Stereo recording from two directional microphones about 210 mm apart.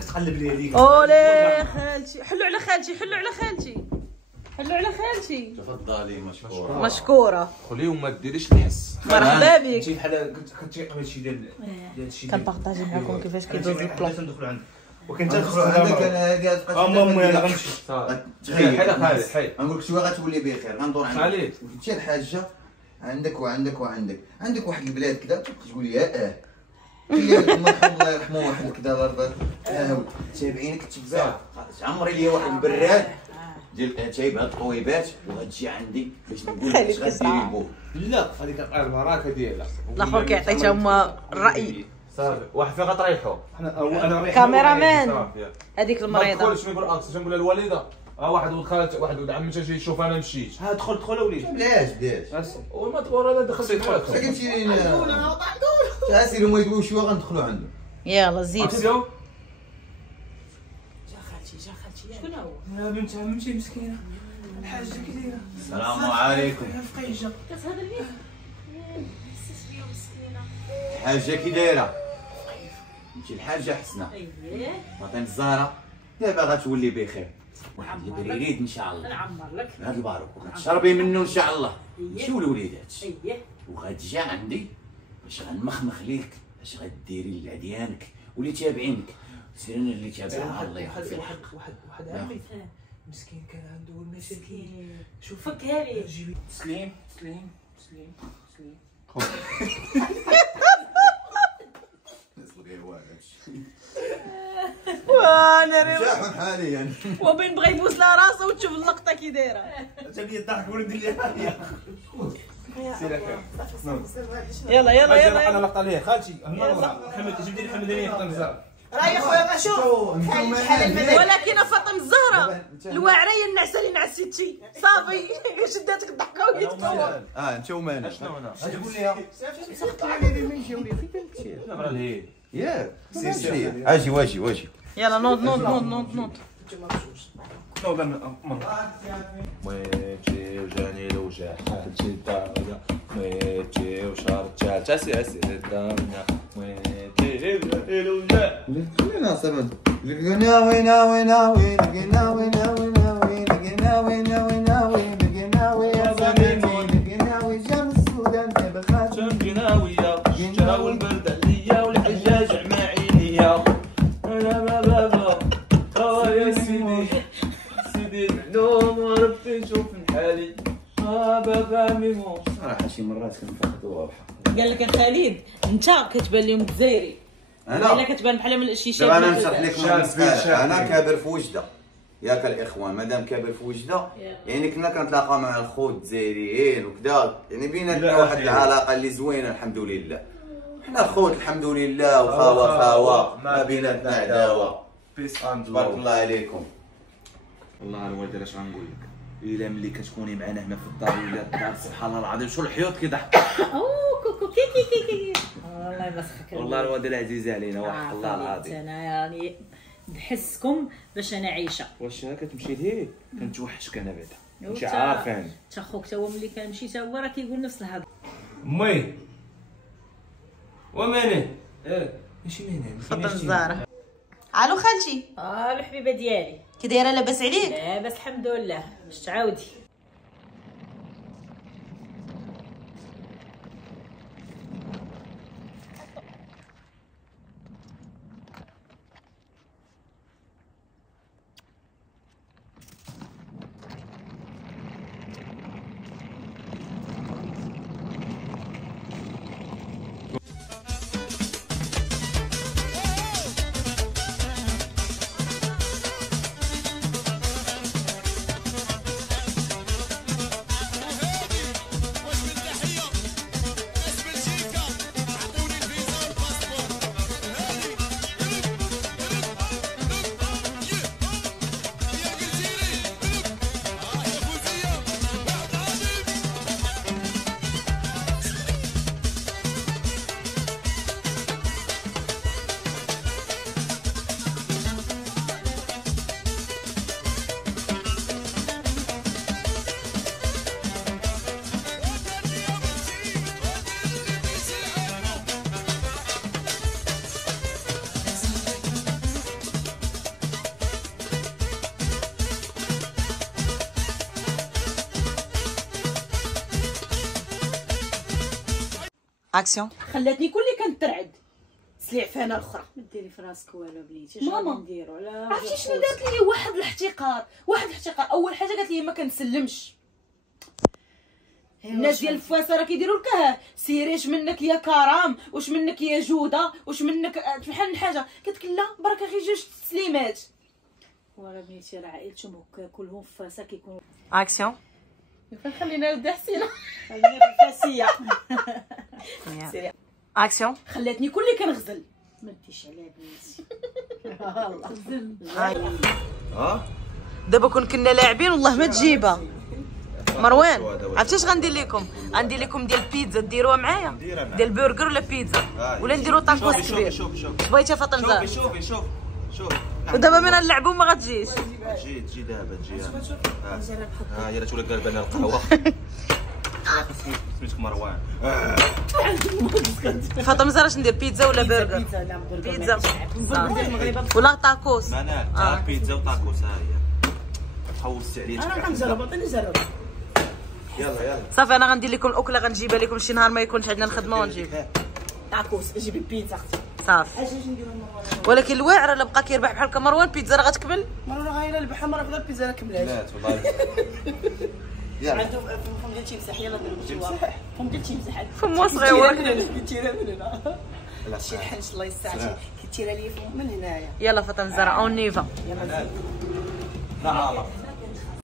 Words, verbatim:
تقلب لي هذيك. اولي خالتي، حلوا على خالتي، حلوا على خالتي، حلوا على خالتي. تفضلي مشكوره مشكوره. خليه وما ديريش الحس. مرحبا بك. انت بحال كنت كتعمل شي ديال ديال الشي كنبارطاجي معكم كيفاش كيدوز البلاص. ندخلوا عندك وكنت تدخلوا عندك هذه تبقى ماما انا غنمشي تخيل حيد حيد حيد غنقول لك شي واحد غتولي بخير. غندور عندك قلت يا الحاجه عندك وعندك وعندك عندك واحد البلاد كذا تقول لي اه المرحوم الله يرحمه واحد كذا الارض اه تابعينك تبع عمري ليا واحد البراد ديال تايب هاد الطويبات وغتجي عندي باش نقول لك اش غديري بوه. لا هذيك البركه ديالها الاخر كيعطي حتى هما الراي صافي. واحد فين غتريحو حنا انا ريح كاميرامان هذيك المريضه ما تقولش نقول اكس نقول الوالده ها واحد ولد خالتي واحد ولد عمتها جاي يشوف انا مشيت. ها دخل دخل وليدي بلاش بلاش وما تقول انا دخلت دخلت ساكنتي عندونا عندونا سير هما يدويو شويه غندخلوا عنده. يلا زيد جا خالتي جا خالتي شكون هو؟ يا بنت عمتي مسكينه الحاجه كي دايره. السلام عليكم. فقيجه كتهضر ليك حسيت بيا مسكينه. الحاجه كي دايره؟ انت الحاجه حسنه. اييه فاطمه الزهراء دابا غتولي بخير. واحد البريريد ان شاء الله. نعمر لك هذا البارك وغتشربي منه ان شاء الله. شو الوليدات؟ اييه وغتجي عندي باش غنمخمخ ليك اش غديري لعديانك واللي تابعينك. سير انا اللي تابعها الله يحفظ واحد واحد واحد عمي مسكين كان عنده المشاكل. شوف فكها لي. تسليم تسليم تسليم تسليم. وانا مرتاح حاليا وبين بغى يبوس لها راسه وتشوف اللقطه كي دايره. انت لي الضحك ولا ندير ليها يلا يلا يلا انا لقطه ليه خالتي محمد جيب لي محمد لي فاطمه الزهراء. راه يا خويا شوف ولكن فاطمه الزهراء الواعريه النعسه اللي نعستي صافي شداتك الضحكه وكيتكور. اه انت ومانا شنو انا تقول ليها سقط علي ما يجي ولي في بالك نبرا الهيد ياك سير سير اجي واجي واجي يلا نوض نوض نوض نوض نوض نوض انا مره ويجي وجاني الوجع حالتي الدرجه ويجي وشارت جالسه اسير الدنيا ويجي وجاني الوجع خلينا صبر لقينا وينا وينا وين لقينا وينا وينا وين لقينا وينا وينا وين لقينا ويا زميلي لقينا وجام السودان تبخات لقينا ويا الشجره والبردليه والحجاج عماعينيه انا بابا اه يا سيدي سيدي المعلوم وربي نشوف حالي اه بابا ميمو. صراحه شي مرات كنفقدوها بحق. قال لك خالد انت كتبان لهم الجزائري انا ولا كتبان بحال من شي شاب. انا نشرح لك انا كابر في وجده ياك الاخوان مادام كابر في وجده يعني كنا كنتلاقاو مع الخوت الجزائريين وكذا يعني بيناتنا واحد العلاقه اللي زوينه الحمد لله. حنا خوت الحمد لله وخاوه خاوه ما بيناتنا عداوه. بيس اند تبارك الله عليكم. والله الوالده اش غنقول لك الا ملي كتكوني معنا هنا في الدار ولا الدار سبحان الله العظيم شو الحيوط كيضحك. اوه كوكو كي كي كي كي والله يمسخك. والله الوالده العزيزه علينا واحد الله العظيم. انا يعني نحسكم باش انا عايشه. واش كتمشي لهيه كنتوحشك انا بعدا انت عارفاني. تا خوك تا هو ملي كنمشي تا هو راه كيقول نفس الهضره. امي وماني اه ماشي ماني تفضل الزهره. الو خالتي. اه الحبيبه ديالي كي دايره؟ لاباس عليك؟ لاباس الحمد لله. باش تعاودي؟ اكسيون. خلاتني كلي كنترعد. سلي عفانه الاخرى. ما ديري في راسك والو بنيتي. اش غادي نديرو؟ على عرفتي شنو دارت لي؟ واحد الاحتقار، واحد الاحتقار. اول حاجه قالت لي ما كنسلمش. الناس ديال الفواسه راه كيديروا لك سيري اش منك يا كرام، واش منك يا جوده، واش منك بحال حاجه. قالت لك لا برك غير جوج تسليمات. ورا بنيتي راه عائلتهم هكا كلهم فاسه كيكونوا. اكسيون. خلينا ودي حسينه. خلينا بالفاسيه. سيري. اكسيون. خلاتني كلي كنغزل. ما ديش عليها بنيتي. والله غزل. ها دابا كون كنا لاعبين والله ما تجيبها. مروان عرفتي اش غندير لكم؟ غندير لكم ديال البيتزا ديروها معايا، ديال البرجر ولا بيتزا ولا نديرو طاكوس كبير. شوف شوف بغيتي فاطمه زهر؟ شوفي شوف شوف. ودابا من نلعبوا ما غتجيش. تجي تجي دابا تجي. ها هي راه تولي قالبه لنا القهوه. سميتك مروان. فاطمه زهر اش ندير؟ بيتزا ولا برجر؟ بيتزا ولا طاكوس؟ منال بيتزا وطاكوس. ها هي تحوستي عليا. انا كنجرب. عطيني جرب. يلا يلا صافي. انا غندير لكم الاكله غنجيبها لكم شي نهار ما يكونش عندنا الخدمه ونجيب طاكوس. جيبي البيتزا اختي صافي. اش نديرو ولكن الواعر الا بقى كيربح بحال هكا مروان البيتزا راه غتكمل. مروان راه غايره البحر مره بدا البيتزا راه كملات. لا والله. يلا عنده فم ديال تيمسح. يلا نديرو فم ديال تيمسح. فم صغيور كيتيرها من هنا. لا شي حنش الله يستعجل كيتيرها لي فم من هنايا. يلا فاطمه الزهراء اون نيفا. يلا لا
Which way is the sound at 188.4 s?
10° left (ahead or behind).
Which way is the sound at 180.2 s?
15° left (ahead or behind).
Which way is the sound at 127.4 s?
Centre (ahead or behind).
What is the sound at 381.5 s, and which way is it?
A man's voice, 5° left (ahead or behind).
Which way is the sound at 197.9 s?
5° left (ahead or behind).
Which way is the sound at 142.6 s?
5° left (ahead or behind).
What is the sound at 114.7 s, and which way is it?
A man's voice, 30° right (ahead or behind).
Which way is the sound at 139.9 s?
5° left (ahead or behind).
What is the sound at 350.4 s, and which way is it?
A man's voice, centre (ahead or behind).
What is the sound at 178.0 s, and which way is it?
Speech, 30° right (ahead or behind).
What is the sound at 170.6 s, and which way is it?
Carnatic music, 5° right (ahead or behind).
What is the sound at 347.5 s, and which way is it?
A man's voice, centre (ahead or behind).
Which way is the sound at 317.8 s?
Centre (ahead or behind).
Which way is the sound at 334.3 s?
5° left (ahead or behind).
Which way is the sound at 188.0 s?
10° right (ahead or behind).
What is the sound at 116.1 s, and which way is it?
A woman's voice, 15° right (ahead or behind).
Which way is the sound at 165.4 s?
30° right (ahead or behind).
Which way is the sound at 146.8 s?
Centre (ahead or behind).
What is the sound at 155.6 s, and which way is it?
Music, 20° left (ahead or behind).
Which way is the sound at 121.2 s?
20° right (ahead or behind).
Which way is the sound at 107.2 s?
30° right (ahead or behind).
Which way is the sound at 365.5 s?
Centre (ahead or behind).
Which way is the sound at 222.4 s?
Centre (ahead or behind).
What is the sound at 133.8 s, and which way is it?
A man's voice, 5° right (ahead or behind).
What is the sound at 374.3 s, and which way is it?
A woman's voice, 20° left (ahead or behind).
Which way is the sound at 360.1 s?
15° left (ahead or behind).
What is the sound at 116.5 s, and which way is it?
A man's voice, 35° right (ahead or behind).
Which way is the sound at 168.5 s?
20° left (ahead or behind).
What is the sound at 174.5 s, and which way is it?
Speech, 30° right (ahead or behind).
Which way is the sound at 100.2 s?
20° right (ahead or behind).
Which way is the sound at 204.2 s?
Centre (ahead or behind).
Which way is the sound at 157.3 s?
20° left (ahead or behind).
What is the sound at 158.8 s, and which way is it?
Music, 5° right (ahead or behind).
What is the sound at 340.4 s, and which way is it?
A man's voice, 5° left (ahead or behind).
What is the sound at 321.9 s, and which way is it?
A woman's voice, centre (ahead or behind).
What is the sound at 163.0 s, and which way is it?
Music, 5° right (ahead or behind).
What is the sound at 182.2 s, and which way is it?
A man's voice, 10° left (ahead or behind).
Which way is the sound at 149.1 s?
15° left (ahead or behind).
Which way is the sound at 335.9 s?
Centre (ahead or behind).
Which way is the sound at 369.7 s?
Centre (ahead or behind).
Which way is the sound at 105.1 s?
15° right (ahead or behind).